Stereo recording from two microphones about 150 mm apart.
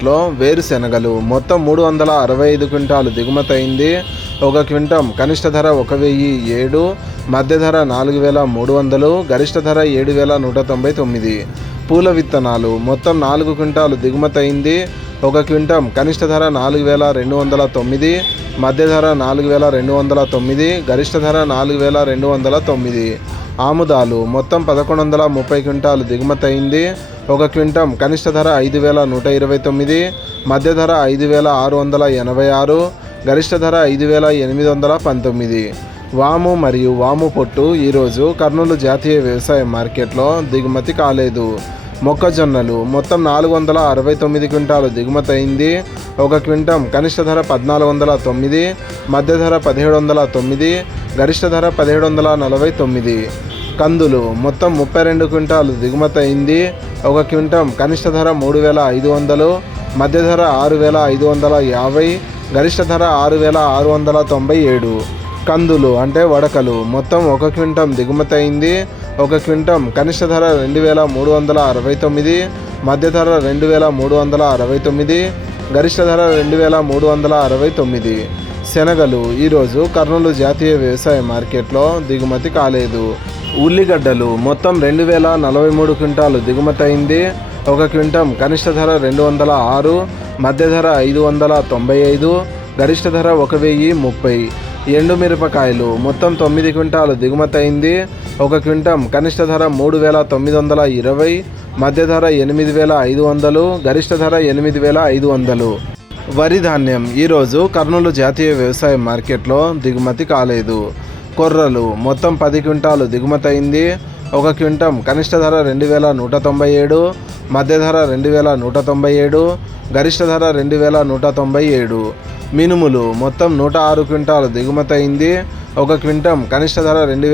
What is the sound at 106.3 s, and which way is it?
Speech, 10° left (ahead or behind).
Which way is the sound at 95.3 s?
15° left (ahead or behind).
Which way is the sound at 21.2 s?
5° left (ahead or behind).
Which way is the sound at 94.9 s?
Centre (ahead or behind).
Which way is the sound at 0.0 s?
5° left (ahead or behind).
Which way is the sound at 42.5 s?
5° left (ahead or behind).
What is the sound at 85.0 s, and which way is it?
A man's voice, 15° left (ahead or behind).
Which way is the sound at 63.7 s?
5° left (ahead or behind).